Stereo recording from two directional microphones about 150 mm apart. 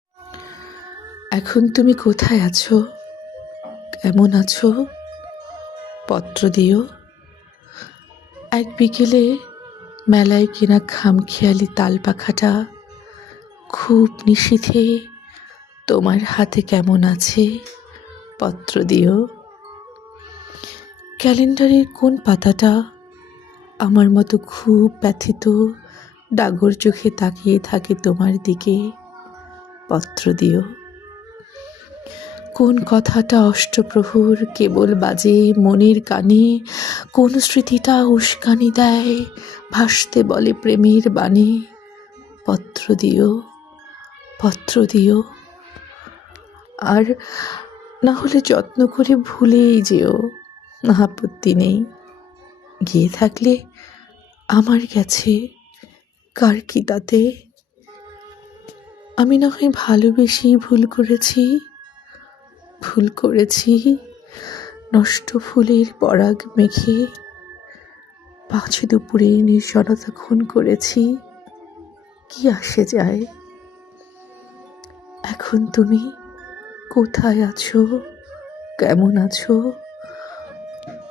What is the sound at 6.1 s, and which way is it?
Speech, 30° left (ahead or behind).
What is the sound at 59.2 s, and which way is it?
Speech, 30° left (ahead or behind).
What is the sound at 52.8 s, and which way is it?
Speech, 20° left (ahead or behind).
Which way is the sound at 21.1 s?
35° left (ahead or behind).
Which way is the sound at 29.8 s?
25° left (ahead or behind).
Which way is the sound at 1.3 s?
25° left (ahead or behind).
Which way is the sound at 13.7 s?
20° left (ahead or behind).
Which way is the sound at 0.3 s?
25° left (ahead or behind).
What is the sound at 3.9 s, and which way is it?
Speech, 25° left (ahead or behind).